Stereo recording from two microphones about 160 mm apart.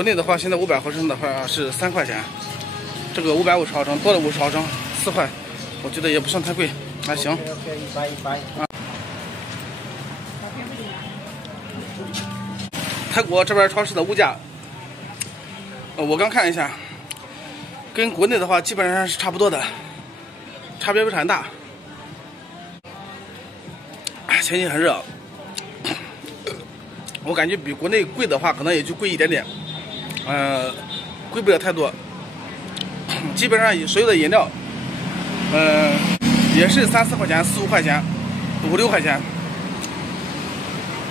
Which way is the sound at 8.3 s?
25° left (ahead or behind).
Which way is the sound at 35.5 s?
5° right (ahead or behind).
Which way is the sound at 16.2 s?
Centre (ahead or behind).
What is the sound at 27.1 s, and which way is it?
Speech, 5° right (ahead or behind).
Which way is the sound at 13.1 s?
5° right (ahead or behind).